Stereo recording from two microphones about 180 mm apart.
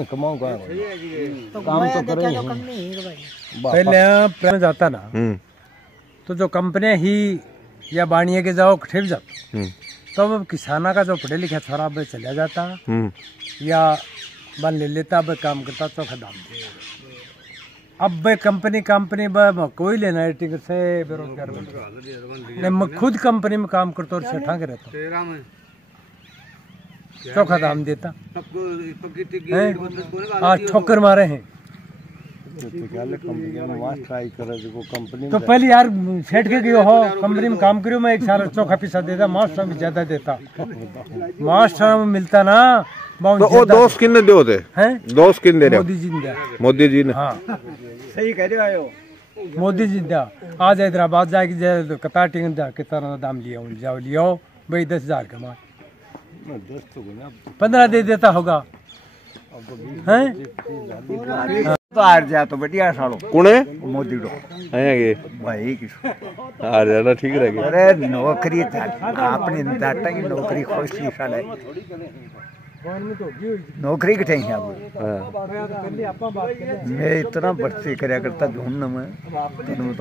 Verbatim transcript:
कमाऊं का तो काम तो करे ही। पहले जाता ना तो जो कंपनी ही या बाणिया के जाओ ठेप जाता तो अब किसाना का जो पढ़े लिखे थोड़ा अब चला जाता या बन ले लेता अब काम करता तो दाम देगा। अब भाई कंपनी कंपनी कोई लेना है टिकट से बेरोजगार मैं खुद कंपनी में काम करता और सेठा के रहता चौखा दाम देता। आज ठोकर मारे हैं तो पहले यार सेठ के गयो हो कंपनी में काम करियो मैं एक साल चौखा पैसा देता मास्टर में ज्यादा देता मास्टर में मिलता ना तो वो दोस्त किन्ने दे होते हैं दोस्त किन्ने दे मोदी जी ने मोदी जी ने हाँ सही कह रहे हो मोदी जी ने आज हैदराबाद जाके तो कतार टिकट जा कितना दाम लिया जाओ लियो भाई दस हजार का माल पंद्रह दे देता होगा हैं तो हार जा तो बढ़िया सालो कुने मोदी डो है ये भाई किस हार जाना ठीक रह गया। अरे नौकरी था आपने दाता की नौकरी खुशी साले नौकरी के ठेंगे आप मैं इतना बच्चे करया करता ढूंढने में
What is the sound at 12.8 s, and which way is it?
Speech, 10° left (ahead or behind).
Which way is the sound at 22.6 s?
5° right (ahead or behind).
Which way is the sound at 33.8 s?
20° left (ahead or behind).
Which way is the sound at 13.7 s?
15° right (ahead or behind).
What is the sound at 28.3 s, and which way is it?
Speech, 65° right (ahead or behind).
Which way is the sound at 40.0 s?
5° right (ahead or behind).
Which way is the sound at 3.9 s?
40° right (ahead or behind).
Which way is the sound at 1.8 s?
Centre (ahead or behind).